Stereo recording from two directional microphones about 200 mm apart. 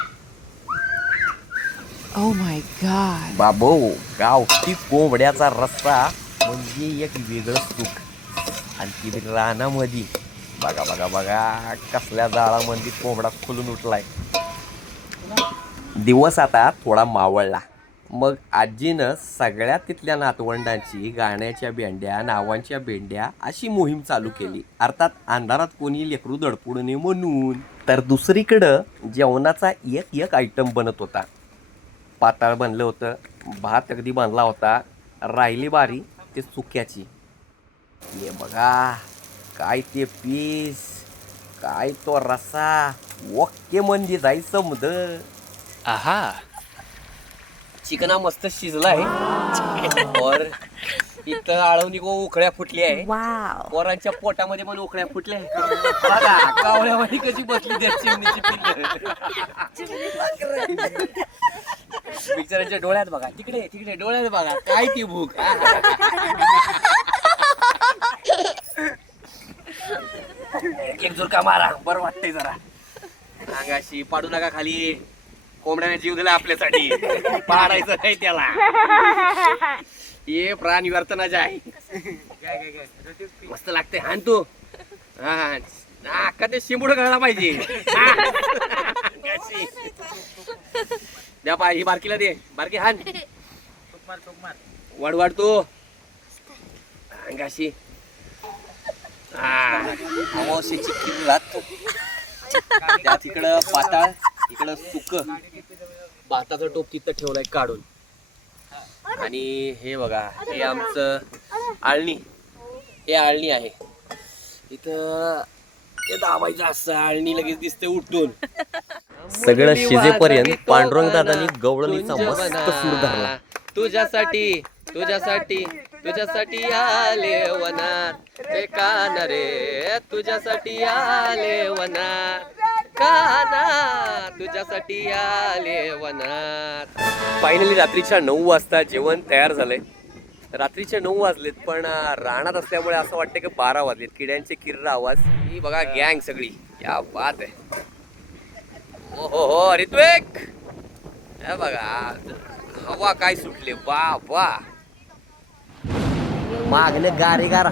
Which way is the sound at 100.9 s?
Centre (ahead or behind).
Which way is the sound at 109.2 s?
Centre (ahead or behind).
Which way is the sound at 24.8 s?
10° left (ahead or behind).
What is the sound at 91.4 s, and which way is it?
Speech, 5° right (ahead or behind).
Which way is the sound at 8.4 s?
Centre (ahead or behind).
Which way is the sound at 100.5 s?
15° right (ahead or behind).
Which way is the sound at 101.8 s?
15° right (ahead or behind).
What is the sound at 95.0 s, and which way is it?
Speech, centre (ahead or behind).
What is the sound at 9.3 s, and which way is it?
Speech, centre (ahead or behind).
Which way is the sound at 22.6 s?
5° left (ahead or behind).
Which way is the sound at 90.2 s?
Centre (ahead or behind).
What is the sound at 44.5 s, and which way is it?
Speech, 15° left (ahead or behind).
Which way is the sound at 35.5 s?
40° left (ahead or behind).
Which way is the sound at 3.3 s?
15° left (ahead or behind).